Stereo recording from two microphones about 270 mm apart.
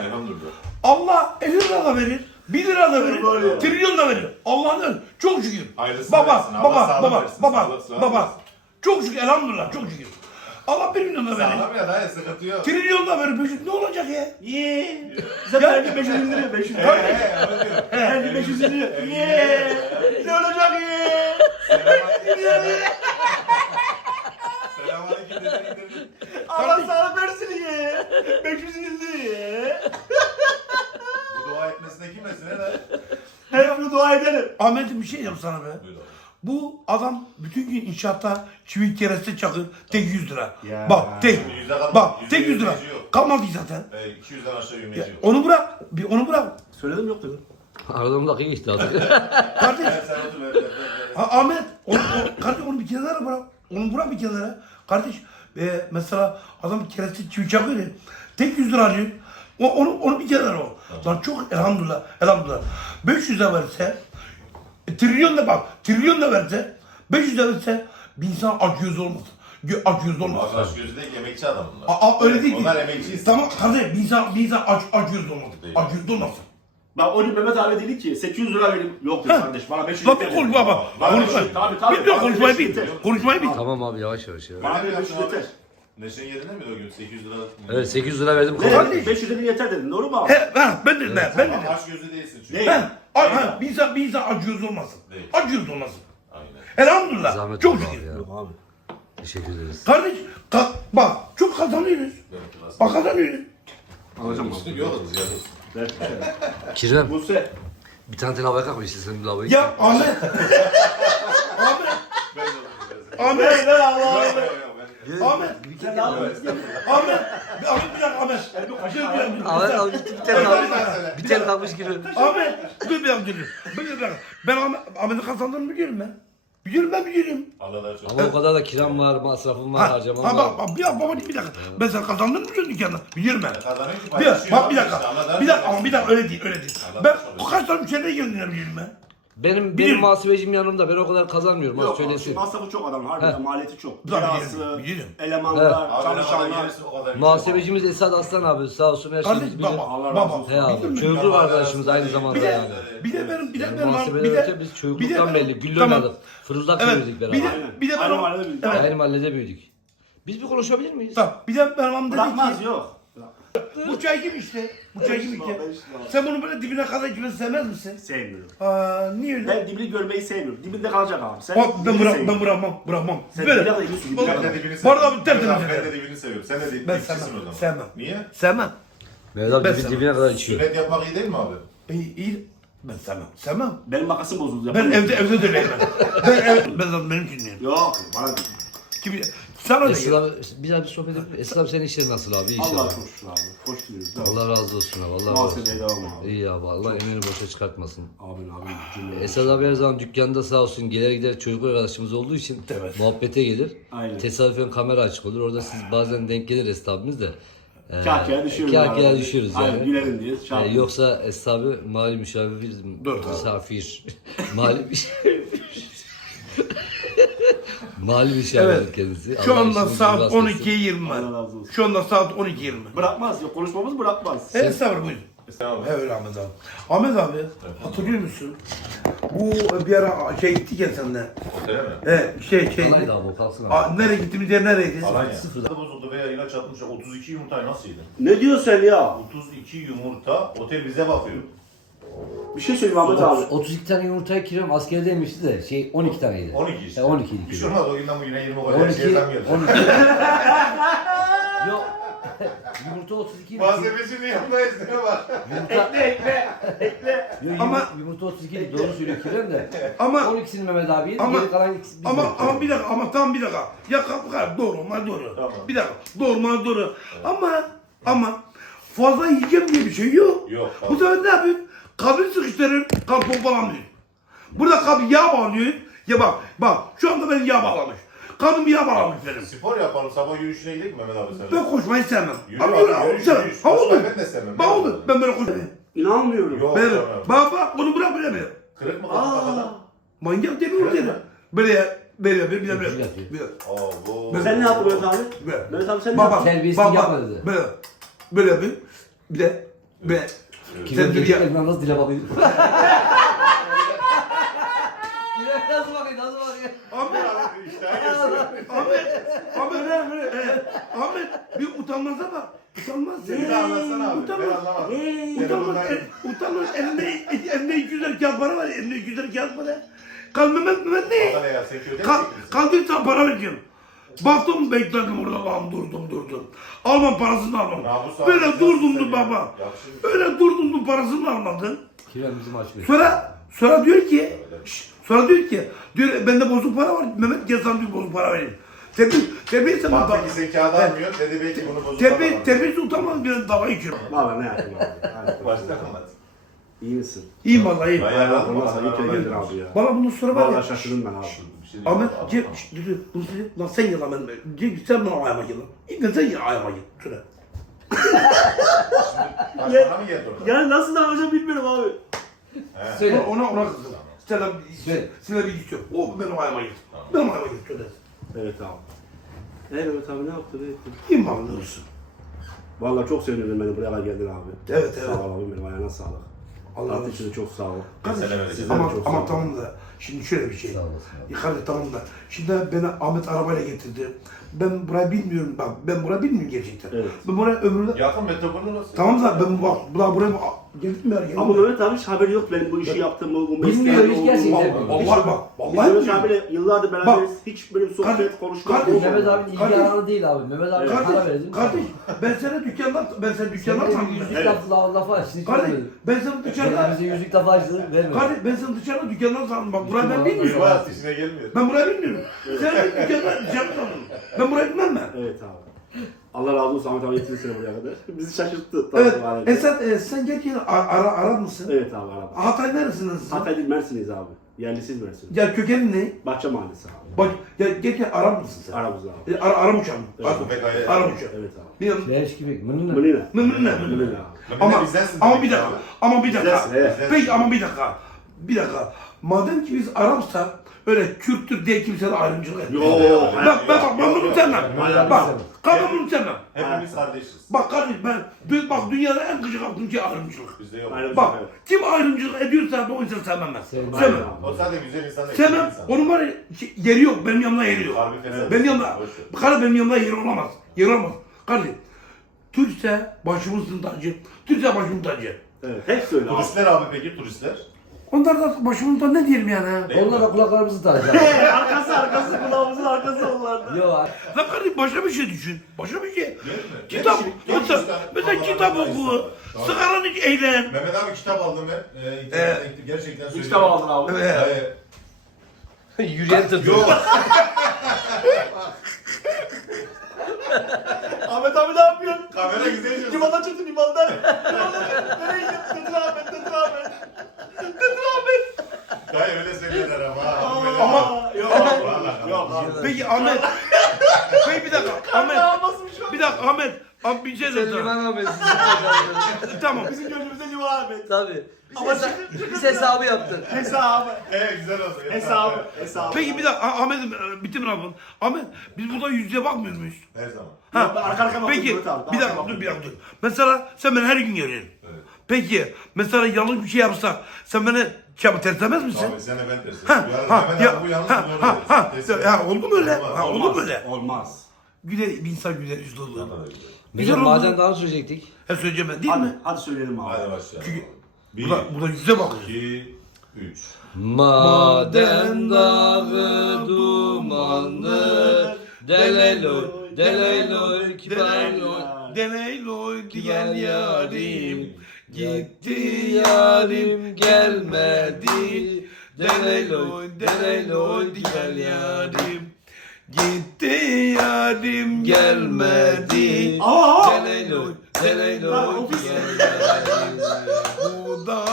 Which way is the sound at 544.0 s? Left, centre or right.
Left.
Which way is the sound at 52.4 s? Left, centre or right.
Centre.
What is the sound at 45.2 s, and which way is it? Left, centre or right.
Speech, centre.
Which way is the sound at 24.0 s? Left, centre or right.
Centre.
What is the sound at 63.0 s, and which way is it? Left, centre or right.
Speech, centre.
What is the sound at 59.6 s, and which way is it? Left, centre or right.
Speech, centre.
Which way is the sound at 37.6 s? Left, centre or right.
Centre.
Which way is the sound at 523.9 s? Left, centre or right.
Centre.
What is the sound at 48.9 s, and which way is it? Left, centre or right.
Chuckle, centre.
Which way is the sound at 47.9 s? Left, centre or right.
Centre.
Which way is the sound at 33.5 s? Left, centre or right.
Centre.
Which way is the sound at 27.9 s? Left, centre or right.
Centre.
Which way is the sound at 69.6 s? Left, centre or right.
Centre.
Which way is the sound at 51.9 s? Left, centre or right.
Centre.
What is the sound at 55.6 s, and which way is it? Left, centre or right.
Speech, centre.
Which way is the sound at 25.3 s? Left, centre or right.
Left.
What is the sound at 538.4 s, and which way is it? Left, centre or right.
A man's voice, centre.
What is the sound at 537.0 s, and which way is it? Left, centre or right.
Mantra, left.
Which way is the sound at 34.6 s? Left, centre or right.
Centre.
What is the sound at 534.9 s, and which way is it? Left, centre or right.
A man's voice, centre.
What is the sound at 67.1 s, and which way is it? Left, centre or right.
Speech, centre.